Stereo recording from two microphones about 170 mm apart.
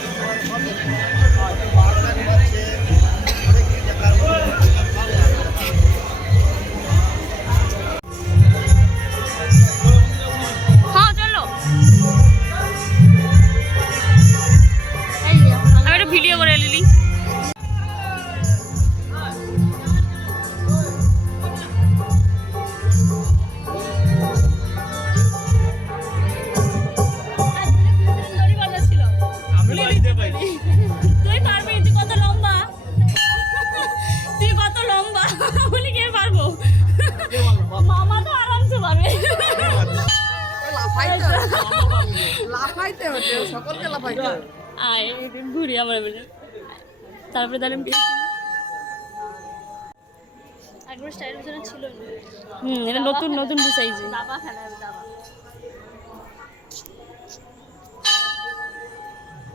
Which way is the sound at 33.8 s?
55° left (ahead or behind).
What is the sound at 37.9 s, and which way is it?
Music, 30° left (ahead or behind).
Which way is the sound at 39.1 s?
45° left (ahead or behind).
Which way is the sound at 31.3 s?
80° left.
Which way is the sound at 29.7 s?
70° left (ahead or behind).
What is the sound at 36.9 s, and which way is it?
Chuckle, 50° left (ahead or behind).